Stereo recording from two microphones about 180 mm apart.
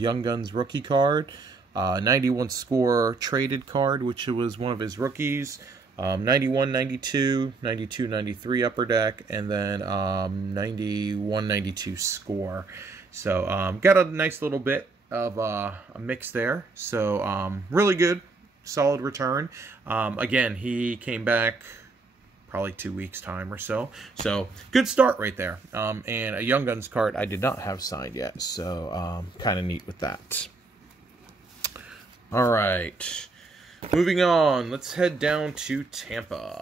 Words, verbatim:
Young Guns rookie card, uh, ninety-one score traded card, which was one of his rookies, um, ninety-one ninety-two, ninety-two ninety-three upper deck, and then um, ninety-one ninety-two score. So um, got a nice little bit of uh, a mix there. So um, really good, solid return. Um, again, he came back probably two weeks time or so. So good start right there. Um, and a Young Guns card I did not have signed yet. So um, kind of neat with that. All right. Moving on. Let's head down to Tampa.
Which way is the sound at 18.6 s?
15° right (ahead or behind).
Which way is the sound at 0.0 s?
25° right (ahead or behind).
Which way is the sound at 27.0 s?
10° left (ahead or behind).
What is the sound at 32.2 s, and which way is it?
Speech, 15° left (ahead or behind).